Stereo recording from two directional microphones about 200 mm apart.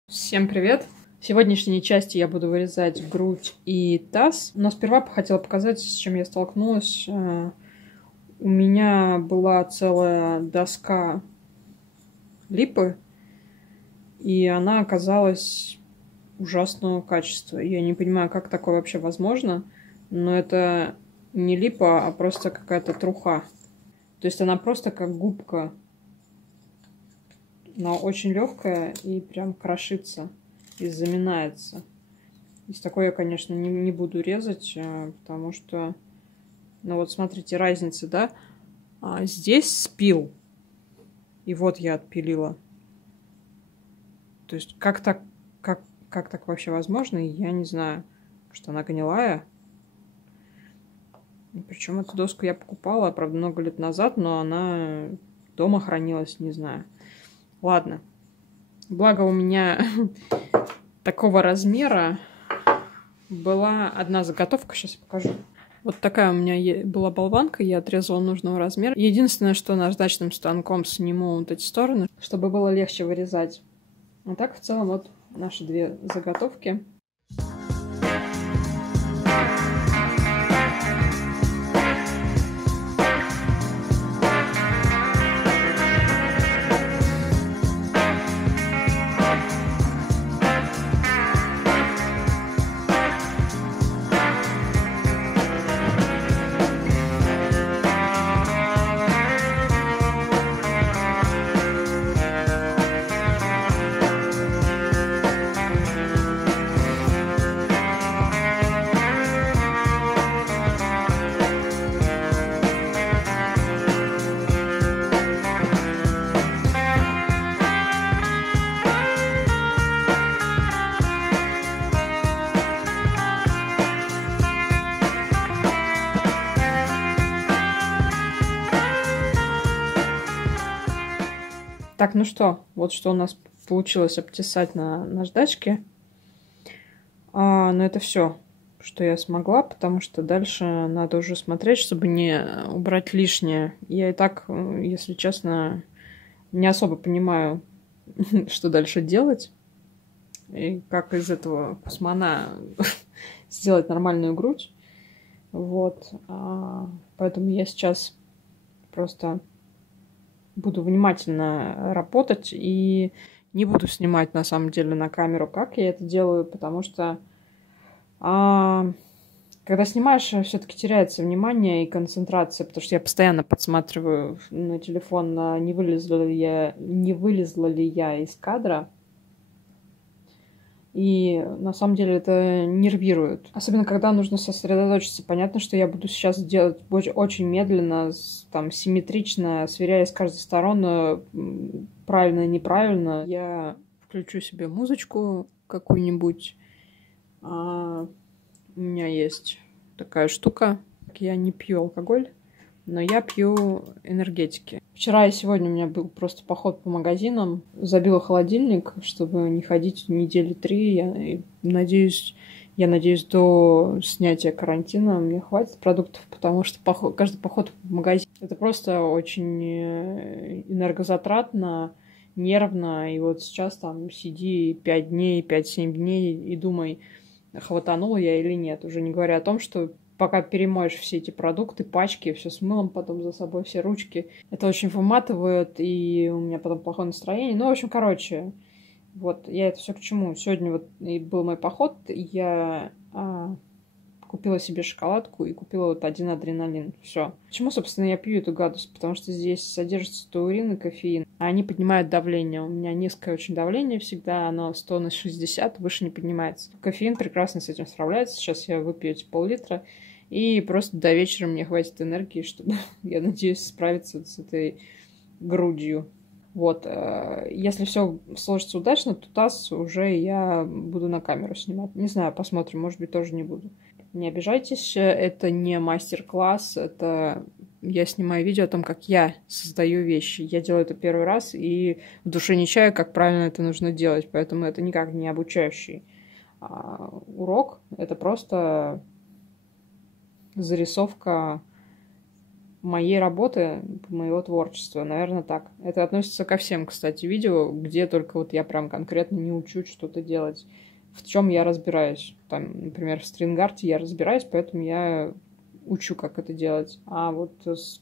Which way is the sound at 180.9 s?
30° left (ahead or behind).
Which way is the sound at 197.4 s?
30° left (ahead or behind).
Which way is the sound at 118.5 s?
Centre (ahead or behind).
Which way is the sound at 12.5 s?
45° left (ahead or behind).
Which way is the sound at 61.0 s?
50° left (ahead or behind).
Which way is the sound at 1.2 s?
35° left (ahead or behind).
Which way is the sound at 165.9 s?
25° left (ahead or behind).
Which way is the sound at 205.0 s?
30° left (ahead or behind).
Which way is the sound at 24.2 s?
35° left (ahead or behind).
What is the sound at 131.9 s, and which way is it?
Speech, 40° left (ahead or behind).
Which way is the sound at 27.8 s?
35° left (ahead or behind).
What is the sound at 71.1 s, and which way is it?
Speech, 45° left (ahead or behind).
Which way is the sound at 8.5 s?
40° left (ahead or behind).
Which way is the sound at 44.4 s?
50° left (ahead or behind).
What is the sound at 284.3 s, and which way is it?
Speech, 45° left (ahead or behind).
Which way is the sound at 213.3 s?
40° left (ahead or behind).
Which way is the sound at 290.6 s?
30° left (ahead or behind).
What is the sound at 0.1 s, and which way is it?
Speech, 50° left (ahead or behind).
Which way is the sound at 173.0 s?
45° left (ahead or behind).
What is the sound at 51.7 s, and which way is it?
Speech, 45° left (ahead or behind).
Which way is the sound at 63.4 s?
50° left (ahead or behind).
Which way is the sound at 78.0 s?
Centre (ahead or behind).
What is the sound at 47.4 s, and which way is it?
Speech, 50° left (ahead or behind).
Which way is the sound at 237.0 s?
30° left (ahead or behind).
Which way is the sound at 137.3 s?
40° left (ahead or behind).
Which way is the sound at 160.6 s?
30° left (ahead or behind).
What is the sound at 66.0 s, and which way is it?
Speech, 50° left (ahead or behind).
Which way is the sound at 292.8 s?
35° left (ahead or behind).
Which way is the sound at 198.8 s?
40° left (ahead or behind).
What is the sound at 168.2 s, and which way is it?
Speech, 30° left (ahead or behind).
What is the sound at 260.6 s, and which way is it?
Speech, 40° left (ahead or behind).